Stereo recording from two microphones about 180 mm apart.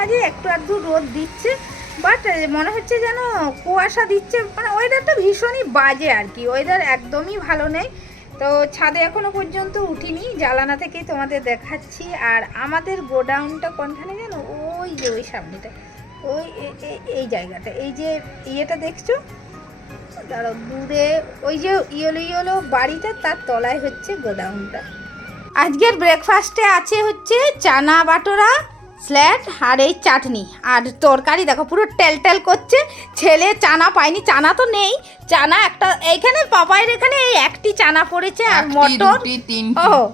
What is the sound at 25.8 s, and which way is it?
A woman's voice, centre (ahead or behind).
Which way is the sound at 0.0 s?
10° left (ahead or behind).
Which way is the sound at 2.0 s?
5° right (ahead or behind).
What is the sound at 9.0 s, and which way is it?
A woman's voice, 25° left (ahead or behind).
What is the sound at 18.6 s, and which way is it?
A woman's voice, 15° left (ahead or behind).